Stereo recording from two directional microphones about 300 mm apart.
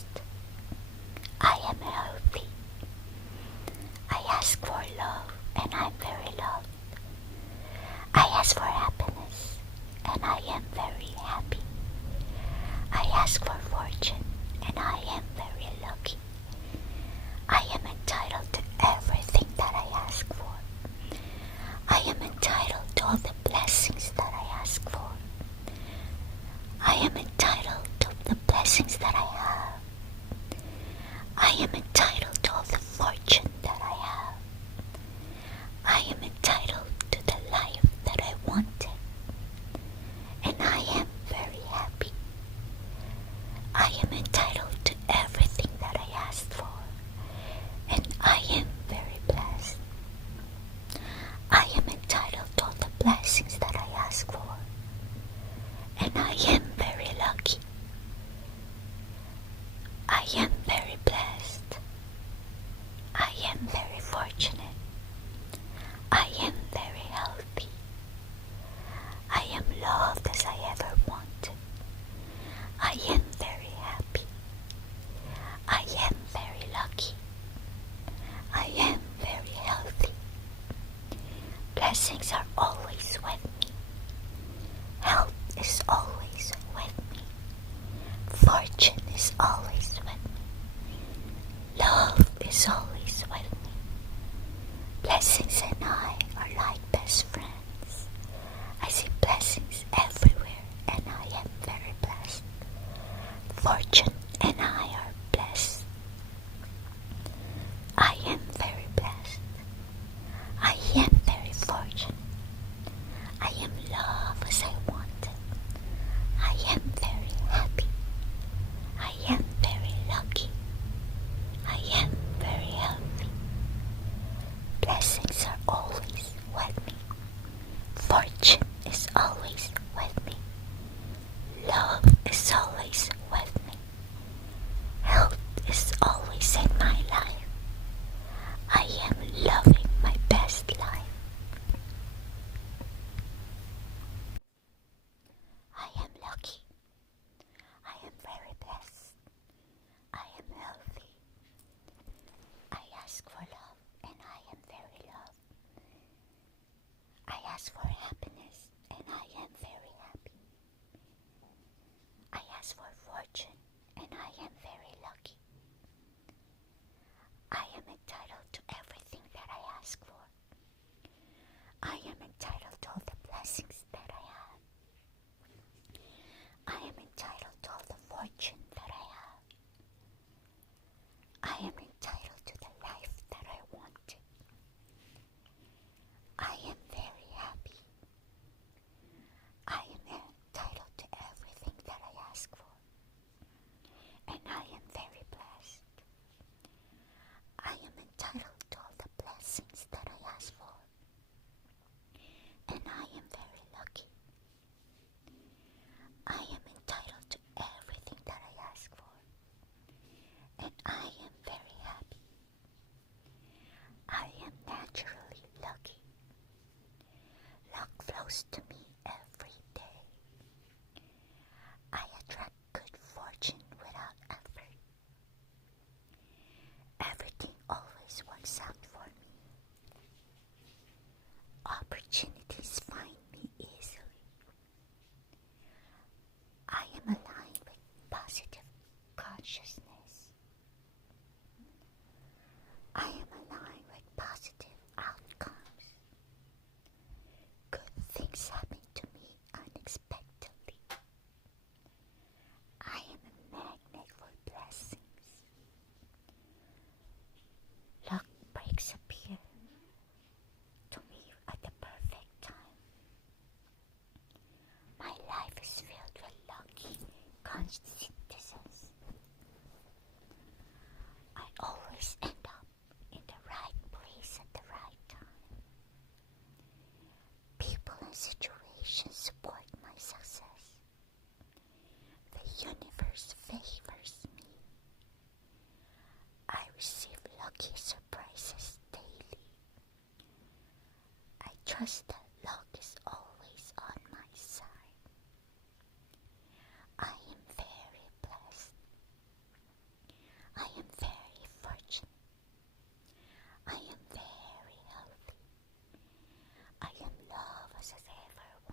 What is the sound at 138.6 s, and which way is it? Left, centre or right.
Whispering, centre.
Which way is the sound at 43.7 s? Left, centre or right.
Centre.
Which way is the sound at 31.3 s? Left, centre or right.
Centre.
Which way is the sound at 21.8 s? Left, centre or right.
Centre.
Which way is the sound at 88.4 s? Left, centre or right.
Centre.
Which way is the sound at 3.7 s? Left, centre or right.
Centre.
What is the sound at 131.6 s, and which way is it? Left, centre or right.
Whispering, centre.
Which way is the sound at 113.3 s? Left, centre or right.
Centre.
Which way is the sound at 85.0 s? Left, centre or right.
Centre.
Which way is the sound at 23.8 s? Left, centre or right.
Centre.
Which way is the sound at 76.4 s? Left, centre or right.
Centre.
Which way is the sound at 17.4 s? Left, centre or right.
Centre.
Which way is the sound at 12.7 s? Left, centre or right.
Centre.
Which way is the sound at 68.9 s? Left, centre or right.
Centre.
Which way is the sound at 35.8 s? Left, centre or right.
Centre.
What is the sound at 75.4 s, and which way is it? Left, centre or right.
Whispering, centre.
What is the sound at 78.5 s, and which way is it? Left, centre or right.
Whispering, centre.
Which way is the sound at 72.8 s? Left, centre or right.
Centre.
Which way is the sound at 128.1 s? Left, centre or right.
Centre.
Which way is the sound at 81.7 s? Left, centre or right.
Centre.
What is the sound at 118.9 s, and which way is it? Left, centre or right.
Whispering, centre.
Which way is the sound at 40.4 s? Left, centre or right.
Centre.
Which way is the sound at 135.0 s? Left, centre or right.
Centre.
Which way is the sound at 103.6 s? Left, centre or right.
Centre.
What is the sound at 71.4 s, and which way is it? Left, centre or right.
Whispering, centre.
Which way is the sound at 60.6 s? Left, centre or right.
Centre.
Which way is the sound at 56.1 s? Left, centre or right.
Centre.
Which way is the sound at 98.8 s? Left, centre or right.
Centre.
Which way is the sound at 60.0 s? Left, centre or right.
Centre.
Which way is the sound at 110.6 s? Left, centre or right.
Centre.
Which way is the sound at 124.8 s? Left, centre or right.
Centre.